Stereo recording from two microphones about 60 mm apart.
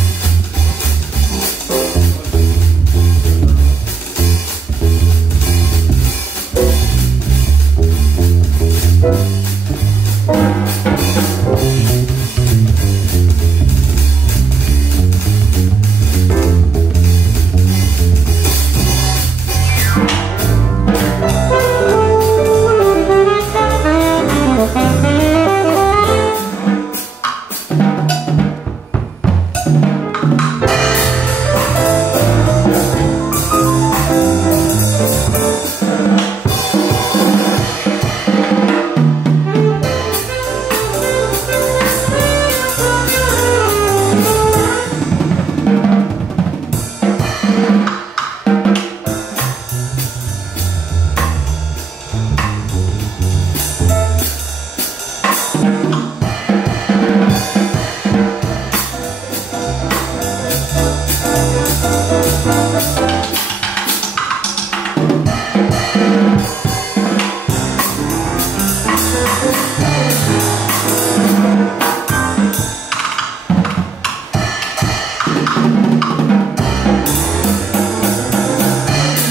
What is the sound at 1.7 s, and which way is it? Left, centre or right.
Music, left.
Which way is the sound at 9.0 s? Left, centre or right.
Left.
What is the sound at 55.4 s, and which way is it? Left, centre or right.
Music, centre.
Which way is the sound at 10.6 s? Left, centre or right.
Left.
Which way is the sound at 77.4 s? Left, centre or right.
Centre.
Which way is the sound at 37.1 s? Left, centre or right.
Left.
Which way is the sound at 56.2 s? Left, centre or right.
Centre.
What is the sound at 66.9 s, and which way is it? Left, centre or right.
Drum kit, left.